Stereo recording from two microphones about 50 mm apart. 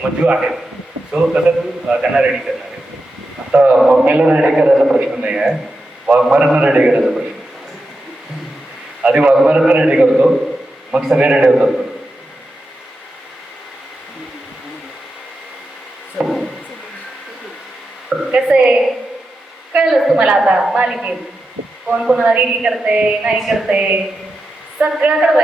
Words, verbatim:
मध्यू आहेत, सो कसं तू त्यांना रेडी करणार आहे? आता मम्मीला रेडी करायचा प्रश्न नाही आहे, वाघमारांना रेडी करायचा प्रश्न. आधी वाघमारांना रेडी करतो, मग सगळे रेडी होतात. कसं आहे कळलंच तुम्हाला आता मालिकेत कोण कोणाला रेडी करते नाही करते सगळं कळलंय.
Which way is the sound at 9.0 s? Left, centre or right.
Right.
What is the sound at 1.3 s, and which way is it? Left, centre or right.
A man's voice, right.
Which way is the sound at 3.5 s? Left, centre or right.
Right.